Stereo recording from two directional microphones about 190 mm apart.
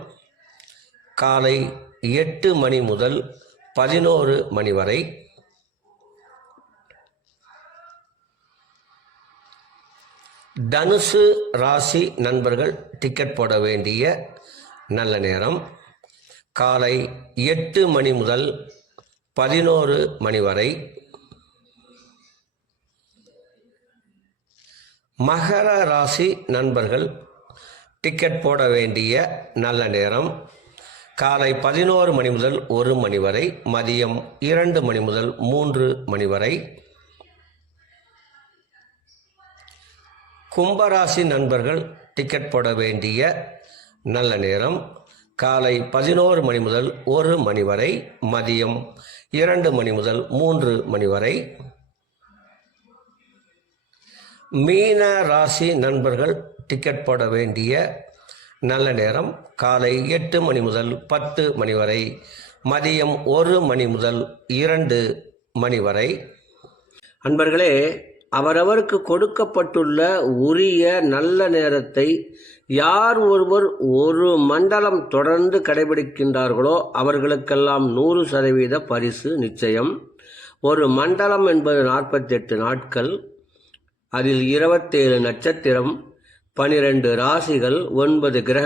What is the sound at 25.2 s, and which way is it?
A man's voice, 60° right (ahead or behind).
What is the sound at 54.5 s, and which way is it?
A man's voice, 60° right (ahead or behind).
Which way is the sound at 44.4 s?
60° right (ahead or behind).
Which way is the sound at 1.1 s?
60° right (ahead or behind).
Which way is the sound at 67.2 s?
10° left (ahead or behind).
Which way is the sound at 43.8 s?
60° right (ahead or behind).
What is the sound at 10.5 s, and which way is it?
A man's voice, 60° right (ahead or behind).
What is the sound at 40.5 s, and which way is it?
A man's voice, 55° right (ahead or behind).